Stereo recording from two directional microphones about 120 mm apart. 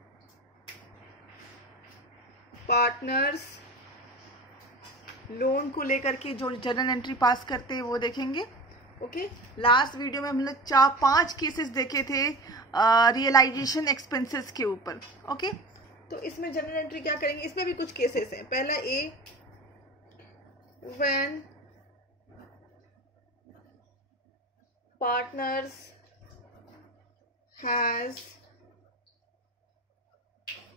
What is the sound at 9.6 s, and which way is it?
A woman's voice, 45° left (ahead or behind).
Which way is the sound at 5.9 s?
80° left.